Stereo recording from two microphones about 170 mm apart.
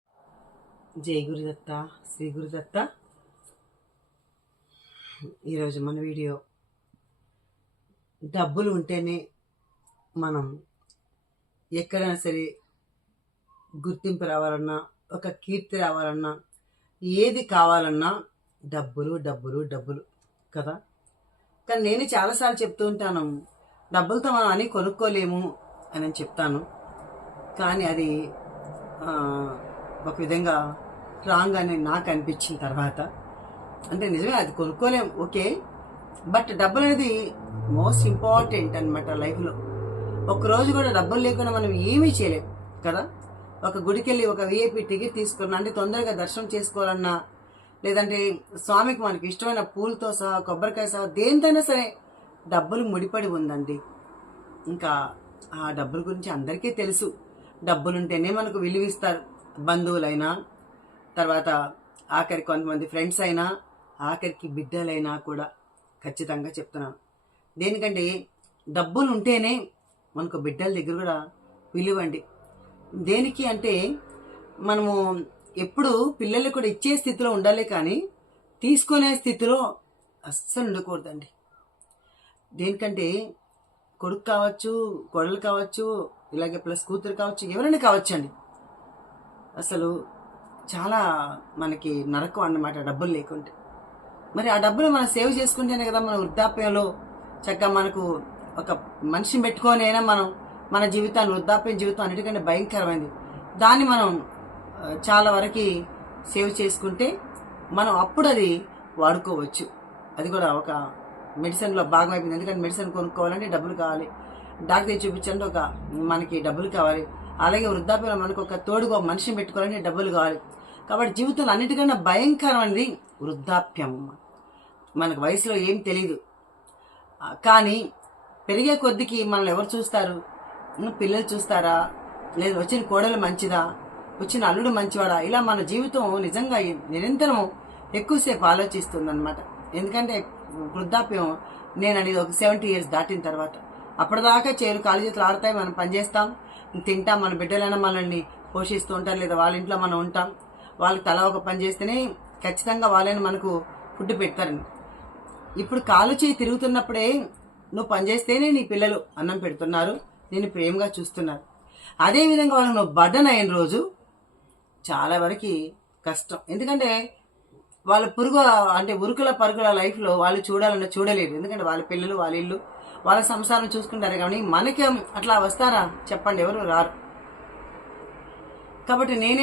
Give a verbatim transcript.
జై గురుదత్త, శ్రీ గురుదత్త. ఈరోజు మన వీడియో డబ్బులు ఉంటేనే మనం ఎక్కడైనా సరే గుర్తింపు రావాలన్నా, ఒక కీర్తి రావాలన్నా, ఏది కావాలన్నా డబ్బులు డబ్బులు డబ్బులు కదా. కానీ నేను చాలాసార్లు చెప్తూ ఉంటాను, డబ్బులతో మనం అని కొనుక్కోలేము అని చెప్తాను. కానీ అది ఒక విధంగా రాంగ్ అని నాకు అనిపించిన తర్వాత, అంటే నిజమే అది కొనుక్కోలేం ఓకే, బట్ డబ్బులు అనేది మోస్ట్ ఇంపార్టెంట్ అనమాట లైఫ్లో. ఒకరోజు కూడా డబ్బులు లేకుండా మనం ఏమీ చేయలేం కదా. ఒక గుడికి వెళ్ళి ఒక విఐపి టికెట్ తీసుకున్నా అంటే తొందరగా దర్శనం చేసుకోవాలన్నా, లేదంటే స్వామికి మనకి ఇష్టమైన పూలతో సహా, కొబ్బరికాయ సహా దేనితోనైనా సరే డబ్బులు ముడిపడి ఉందండి. ఇంకా ఆ డబ్బుల గురించి అందరికీ తెలుసు. డబ్బులుంటేనే మనకు విలువిస్తారు, బంధువులైనా, తర్వాత ఆఖరికి కొంతమంది ఫ్రెండ్స్ అయినా, ఆఖరికి బిడ్డలైనా కూడా. ఖచ్చితంగా చెప్తున్నాను, దేనికంటే డబ్బులు ఉంటేనే మనకు బిడ్డల దగ్గర కూడా విలువండి. దేనికి అంటే మనము ఎప్పుడు పిల్లలు కూడా ఇచ్చే స్థితిలో ఉండాలి, కానీ తీసుకునే స్థితిలో అస్సలు ఉండకూడదండి. దేనికంటే కొడుకు కావచ్చు, కోడలు కావచ్చు, ఇలాగే ప్లస్ కూతురు కావచ్చు, ఎవరైనా కావచ్చు అండి. అసలు చాలా మనకి నరకం అన్నమాట డబ్బులు లేకుంటే. మరి ఆ డబ్బులు మనం సేవ్ చేసుకుంటేనే కదా మన వృద్ధాప్యంలో చక్కగా మనకు ఒక మనిషిని పెట్టుకొని అయినా మనం మన జీవితాన్ని, వృద్ధాప్యం జీవితం అన్నిటికంటే భయంకరమైంది, దాన్ని మనం చాలా వరకు సేవ్ చేసుకుంటే మనం అప్పుడు అది వాడుకోవచ్చు. అది కూడా ఒక మెడిసిన్లో భాగం అయిపోయింది. ఎందుకంటే మెడిసిన్ కొనుక్కోవాలంటే డబ్బులు కావాలి, డాక్టర్ చూపించాలంటే ఒక మనకి డబ్బులు కావాలి, అలాగే వృద్ధాప్యంలో మనకు ఒక తోడుగా మనిషిని పెట్టుకోవాలంటే డబ్బులు కావాలి. కాబట్టి జీవితంలో అన్నిటికన్నా భయంకరమైనది వృద్ధాప్యం. మనకు వయసులో ఏం తెలియదు, కానీ పెరిగే కొద్దికి మనల్ని ఎవరు చూస్తారు? పిల్లలు చూస్తారా, లేదు వచ్చిన కోడలు మంచిదా, వచ్చిన అల్లుడు మంచివాడా? ఇలా మన జీవితం నిజంగా నిరంతరం ఎక్కువసేపు ఆలోచిస్తుంది అనమాట. ఎందుకంటే వృద్ధాప్యం నేను అనేది ఒక సెవెంటీ ఇయర్స్ దాటిన తర్వాత, అప్పటిదాకా చేరు కాలు చేతులు ఆడతాయి, మనం పనిచేస్తాం, తింటాం, మన బిడ్డలైనా మనల్ని పోషిస్తూ ఉంటారు, లేదా వాళ్ళ ఇంట్లో మనం ఉంటాం. వాళ్ళకి తల ఒక పని చేస్తేనే ఖచ్చితంగా వాళ్ళని మనకు ఫుడ్ పెడతారని. ఇప్పుడు కాలు చేయి తిరుగుతున్నప్పుడే నువ్వు పనిచేస్తేనే నీ పిల్లలు అన్నం పెడుతున్నారు, నేను ప్రేమగా చూస్తున్నారు. అదేవిధంగా వాళ్ళకి నువ్వు బర్డన్ అయిన రోజు చాలా వరకు కష్టం. ఎందుకంటే వాళ్ళ పురుగు అంటే ఉరుకుల పరుగుల లైఫ్లో వాళ్ళు చూడాలన్నా చూడలేరు. ఎందుకంటే వాళ్ళ పిల్లలు, వాళ్ళ ఇల్లు, వాళ్ళ సంసారం చూసుకుంటారు. కానీ మనకి అట్లా వస్తారా చెప్పండి? ఎవరు రారు. కాబట్టి నేనే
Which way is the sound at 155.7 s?
20° left (ahead or behind).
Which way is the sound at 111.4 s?
20° left (ahead or behind).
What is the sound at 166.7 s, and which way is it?
Speech, 20° left (ahead or behind).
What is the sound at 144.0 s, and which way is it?
Speech, 20° left (ahead or behind).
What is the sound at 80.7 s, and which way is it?
Speech, 20° left (ahead or behind).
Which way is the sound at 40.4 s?
20° left (ahead or behind).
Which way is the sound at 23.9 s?
20° left (ahead or behind).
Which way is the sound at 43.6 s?
20° left (ahead or behind).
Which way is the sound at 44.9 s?
20° left (ahead or behind).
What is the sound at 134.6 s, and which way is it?
Speech, 20° left (ahead or behind).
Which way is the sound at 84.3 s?
20° left (ahead or behind).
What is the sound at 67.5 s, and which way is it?
Speech, 20° left (ahead or behind).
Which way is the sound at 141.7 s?
20° left (ahead or behind).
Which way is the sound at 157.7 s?
20° left (ahead or behind).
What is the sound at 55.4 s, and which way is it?
Speech, 20° left (ahead or behind).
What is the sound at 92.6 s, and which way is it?
Speech, 25° left (ahead or behind).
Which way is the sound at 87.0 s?
20° left (ahead or behind).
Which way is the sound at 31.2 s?
20° left (ahead or behind).